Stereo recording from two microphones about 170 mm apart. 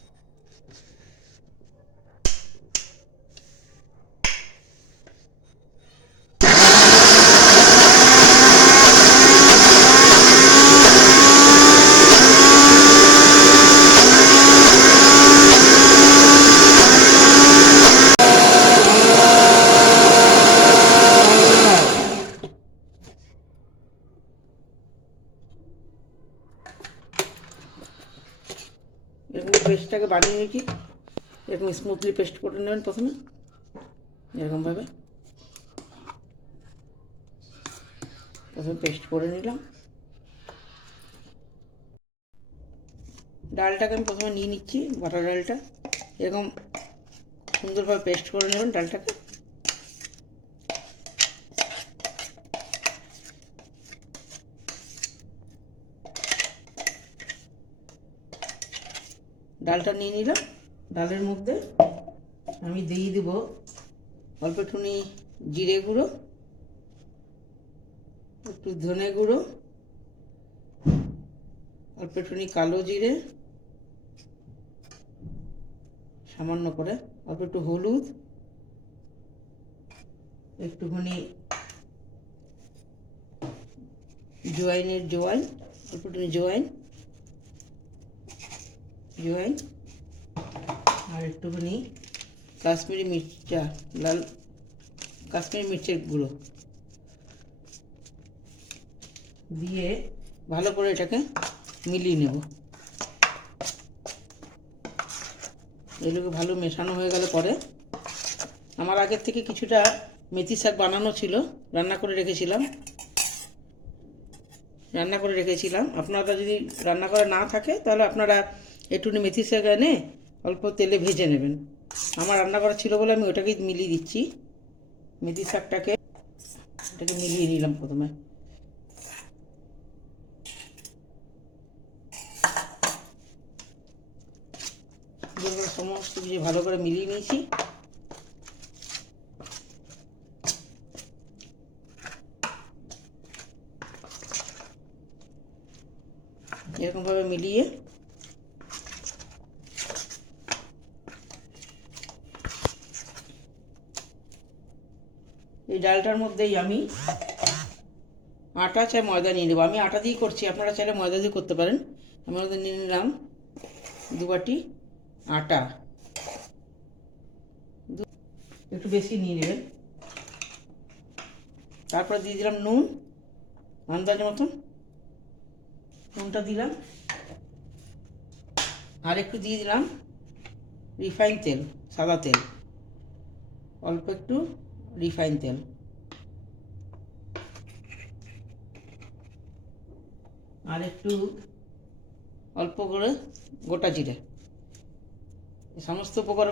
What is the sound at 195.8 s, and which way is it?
Speech, 55° left (ahead or behind).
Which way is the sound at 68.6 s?
65° left (ahead or behind).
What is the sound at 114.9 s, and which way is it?
Speech, 55° left (ahead or behind).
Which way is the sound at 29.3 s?
45° left (ahead or behind).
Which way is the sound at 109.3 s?
50° left (ahead or behind).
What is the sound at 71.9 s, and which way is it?
Speech, 60° left (ahead or behind).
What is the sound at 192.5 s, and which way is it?
Speech, 50° left (ahead or behind).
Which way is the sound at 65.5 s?
65° left (ahead or behind).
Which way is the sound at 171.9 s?
55° left (ahead or behind).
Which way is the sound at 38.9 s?
35° left (ahead or behind).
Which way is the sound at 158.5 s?
55° left (ahead or behind).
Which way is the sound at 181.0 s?
55° left (ahead or behind).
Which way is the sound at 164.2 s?
60° left (ahead or behind).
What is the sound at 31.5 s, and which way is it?
Speech, 40° left (ahead or behind).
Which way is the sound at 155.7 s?
55° left (ahead or behind).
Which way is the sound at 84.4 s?
60° left (ahead or behind).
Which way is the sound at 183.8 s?
55° left (ahead or behind).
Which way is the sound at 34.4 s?
40° left (ahead or behind).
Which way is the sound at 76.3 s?
60° left (ahead or behind).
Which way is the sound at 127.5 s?
50° left (ahead or behind).